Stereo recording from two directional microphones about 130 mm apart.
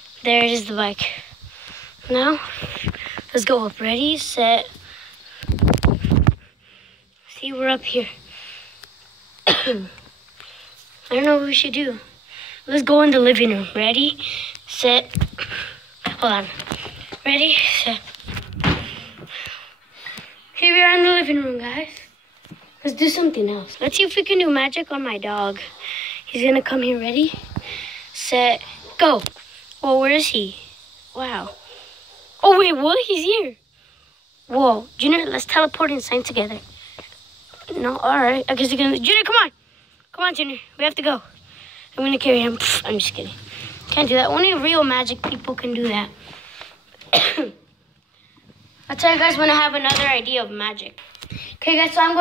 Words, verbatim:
There is the bike. Now, let's go up. Ready, set. See, we're up here. I don't know what we should do. Let's go in the living room. Ready, set. Hold on. Ready, set. Here we are in the living room, guys. Let's do something else. Let's see if we can do magic on my dog. He's gonna come here. Ready, set, go. Whoa, where is he? Wow. Oh, wait, what? He's here. Whoa. Junior, let's teleport inside together. No, all right. I guess you're gonna... Junior, come on. Come on, Junior. We have to go. I'm gonna carry him. I'm just kidding. Can't do that. Only real magic people can do that. I'll tell you guys when I have another idea of magic. Okay, guys, so I'm going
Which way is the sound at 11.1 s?
5° right (ahead or behind).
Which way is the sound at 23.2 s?
45° left (ahead or behind).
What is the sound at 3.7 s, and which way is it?
Speech, 55° right (ahead or behind).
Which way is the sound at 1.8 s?
25° left (ahead or behind).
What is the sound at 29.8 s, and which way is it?
Speech, 5° right (ahead or behind).